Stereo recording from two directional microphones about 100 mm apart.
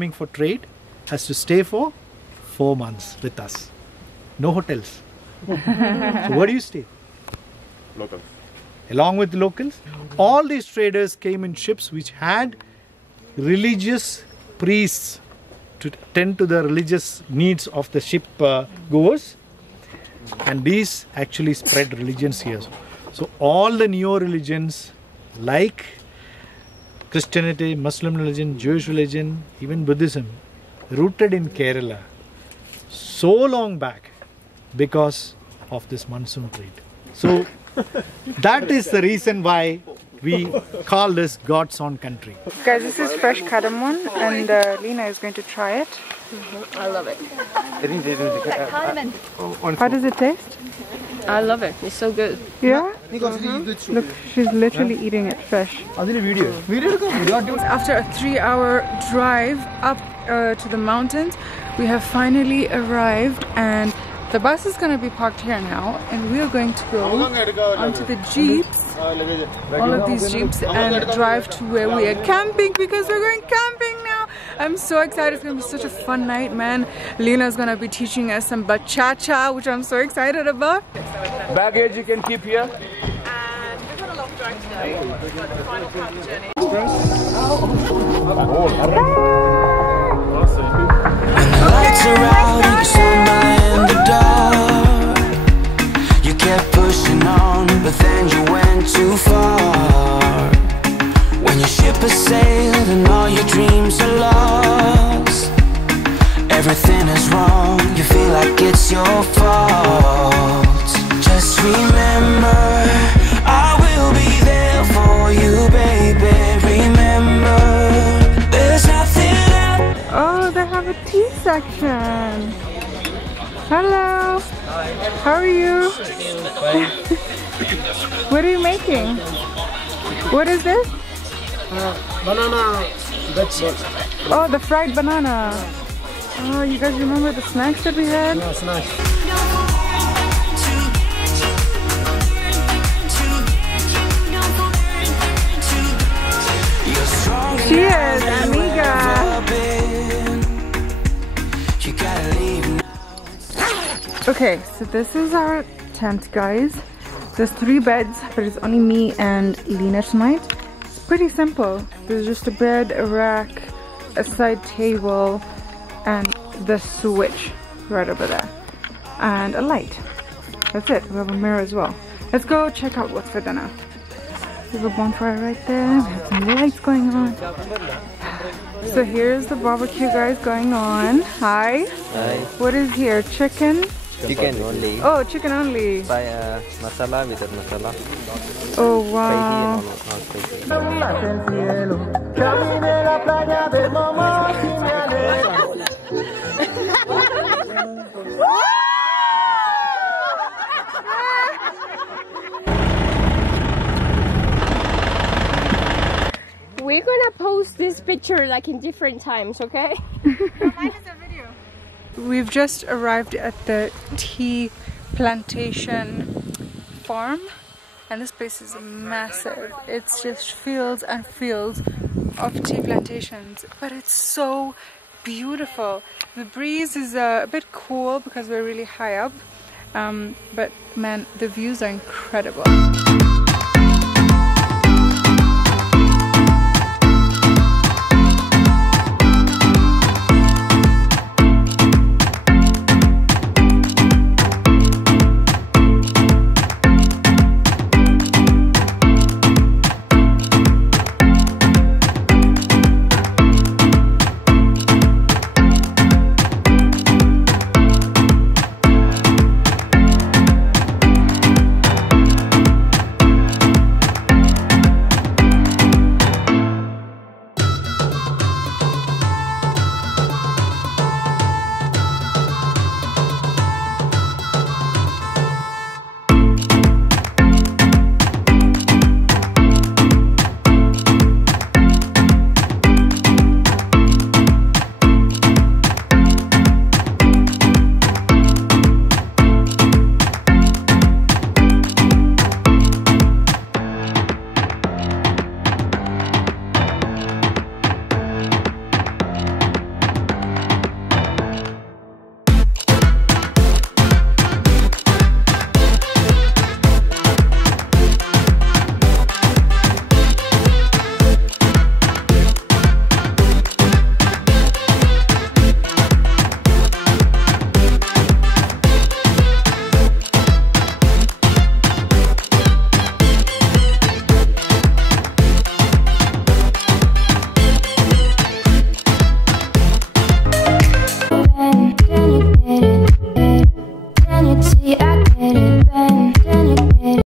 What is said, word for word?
for trade has to stay for four months with us. No hotels. So where do you stay? Locals. Along with the locals, all these traders came in ships which had religious priests to tend to the religious needs of the ship uh, goers, and these actually spread religions here. So all the neo-religions like Christianity, Muslim religion, Jewish religion, even Buddhism, rooted in Kerala so long back because of this monsoon trade. So that is the reason why we call this God's own country. Guys, this is fresh cardamom and uh, Lena is going to try it. Mm-hmm. I love it. How does it taste? I love it. It's so good. Yeah? Mm-hmm. Look, she's literally eating it fresh. After a three hour drive up uh, to the mountains, we have finally arrived, and the bus is going to be parked here now, and we are going to go onto the jeeps, all of these jeeps, and drive to where we are camping, because we're going camping now. I'm so excited. It's going to be such a fun night, man. Lena's going to be teaching us some bachata, which I'm so excited about. Baggage you can keep here. And we've got a long drive today. We've got the final part of the journey. You kept pushing on, but then you went too far. When your ship has sailed and all your dreams are lost, everything is wrong, you feel like it's your fault. Just remember, I will be there for you, baby. Remember, there's nothing out there. Oh, they have a tea section. Hello. Hi. How are you? What are you making? What is this? Uh, banana. That's it. Oh, the fried banana. Oh, you guys remember the snacks that we had? Yeah, snacks. Cheers, amiga. Okay, so this is our tent, guys. There's three beds, but it's only me and Lena tonight. It's pretty simple. There's just a bed, a rack, a side table, and the switch right over there, and a light. That's it. We have a mirror as well. Let's go check out what's for dinner. There's a bonfire right there. We have some lights going on. So here's the barbecue guys going on. Hi. Hi. What is here? Chicken? Chicken only. Oh, chicken only. By uh, masala without masala. Oh wow. We're gonna post this picture like in different times, okay? No, mine is a video. We've just arrived at the tea plantation farm, and this place is massive. It's just fields and fields of tea plantations, but it's so beautiful. The breeze is uh, a bit cool because we're really high up, um, but man, the views are incredible.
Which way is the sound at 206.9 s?
30° left (ahead or behind).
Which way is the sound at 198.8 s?
20° left (ahead or behind).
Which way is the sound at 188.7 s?
10° left (ahead or behind).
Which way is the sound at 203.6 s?
15° left (ahead or behind).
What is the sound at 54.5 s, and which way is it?
Speech, 15° left (ahead or behind).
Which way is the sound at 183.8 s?
25° right (ahead or behind).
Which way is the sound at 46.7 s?
15° right (ahead or behind).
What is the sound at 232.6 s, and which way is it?
Speech, centre (ahead or behind).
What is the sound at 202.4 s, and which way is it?
Music, 20° left (ahead or behind).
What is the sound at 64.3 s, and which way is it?
Speech, 5° right (ahead or behind).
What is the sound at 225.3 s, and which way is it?
Speech, 10° right (ahead or behind).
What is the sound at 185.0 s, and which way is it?
Speech, 5° right (ahead or behind).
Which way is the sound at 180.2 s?
15° left (ahead or behind).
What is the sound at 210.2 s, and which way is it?
Speech, 20° left (ahead or behind).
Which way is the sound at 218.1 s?
5° left (ahead or behind).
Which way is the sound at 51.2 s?
10° right (ahead or behind).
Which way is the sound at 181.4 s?
5° left (ahead or behind).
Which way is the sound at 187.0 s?
30° right (ahead or behind).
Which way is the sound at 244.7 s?
Centre (ahead or behind).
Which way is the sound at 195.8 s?
20° right (ahead or behind).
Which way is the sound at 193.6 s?
25° left (ahead or behind).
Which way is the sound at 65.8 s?
15° left (ahead or behind).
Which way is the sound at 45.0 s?
15° left (ahead or behind).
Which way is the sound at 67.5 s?
20° left (ahead or behind).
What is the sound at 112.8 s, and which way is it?
Music, centre (ahead or behind).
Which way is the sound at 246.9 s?
Centre (ahead or behind).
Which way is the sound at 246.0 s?
20° right (ahead or behind).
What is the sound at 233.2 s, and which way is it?
Music, centre (ahead or behind).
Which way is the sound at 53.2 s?
15° right (ahead or behind).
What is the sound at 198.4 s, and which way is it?
Crowd, 35° left (ahead or behind).